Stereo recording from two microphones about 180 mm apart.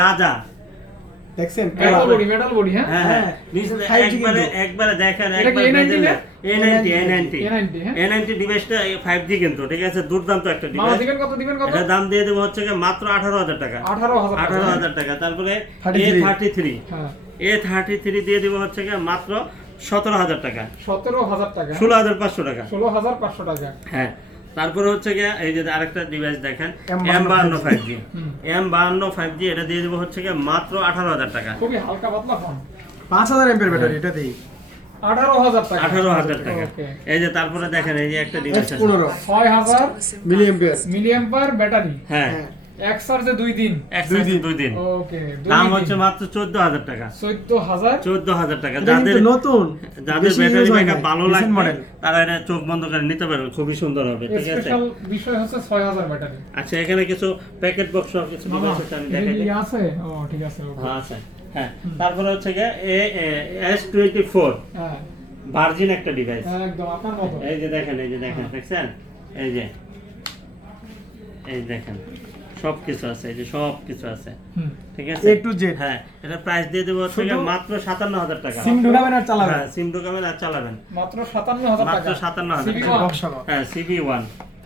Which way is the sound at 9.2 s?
10° right (ahead or behind).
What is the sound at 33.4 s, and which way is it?
Speech, 5° left (ahead or behind).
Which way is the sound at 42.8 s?
60° right (ahead or behind).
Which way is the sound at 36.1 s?
10° right (ahead or behind).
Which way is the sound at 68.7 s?
25° right (ahead or behind).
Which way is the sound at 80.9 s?
60° right (ahead or behind).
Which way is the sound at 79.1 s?
5° left (ahead or behind).